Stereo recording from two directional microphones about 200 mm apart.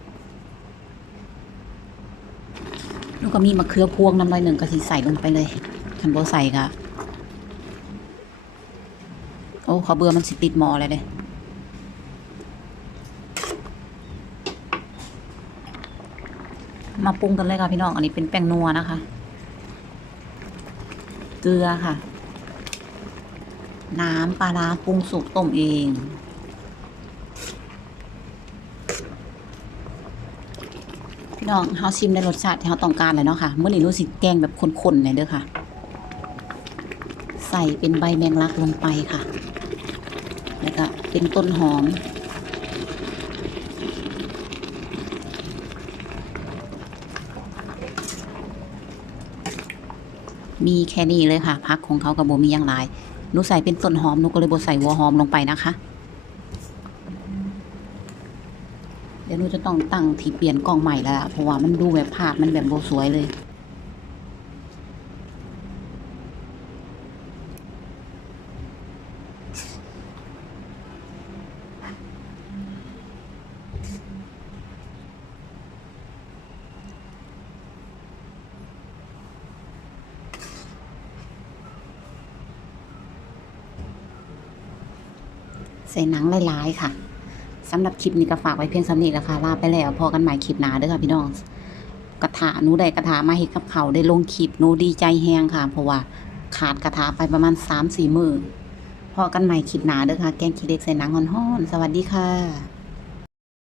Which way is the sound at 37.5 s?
20° left (ahead or behind).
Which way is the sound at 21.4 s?
10° left (ahead or behind).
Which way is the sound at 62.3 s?
15° left (ahead or behind).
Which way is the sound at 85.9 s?
15° left (ahead or behind).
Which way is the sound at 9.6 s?
40° left (ahead or behind).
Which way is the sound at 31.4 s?
15° left (ahead or behind).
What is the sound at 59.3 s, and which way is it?
Speech, 20° left (ahead or behind).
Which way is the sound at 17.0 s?
10° left (ahead or behind).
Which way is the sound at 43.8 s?
5° right (ahead or behind).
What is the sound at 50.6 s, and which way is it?
Speech, 35° left (ahead or behind).